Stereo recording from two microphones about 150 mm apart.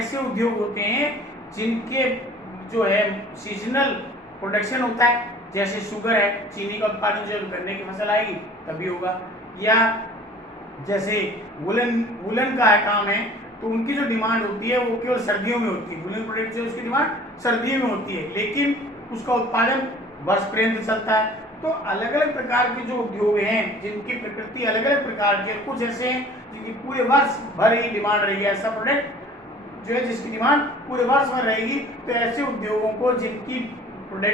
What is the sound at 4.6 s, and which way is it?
A man's voice, 20° left (ahead or behind).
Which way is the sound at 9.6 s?
20° left (ahead or behind).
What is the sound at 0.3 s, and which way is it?
A man's voice, 20° left (ahead or behind).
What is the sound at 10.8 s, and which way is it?
A man's voice, 20° left (ahead or behind).